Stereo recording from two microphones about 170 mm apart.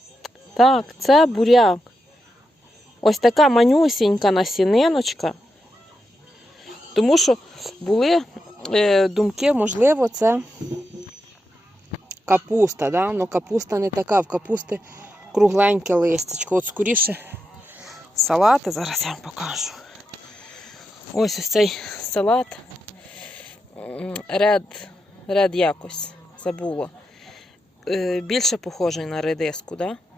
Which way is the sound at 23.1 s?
10° left (ahead or behind).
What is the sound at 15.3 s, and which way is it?
Speech, 5° right (ahead or behind).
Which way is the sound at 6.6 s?
Centre (ahead or behind).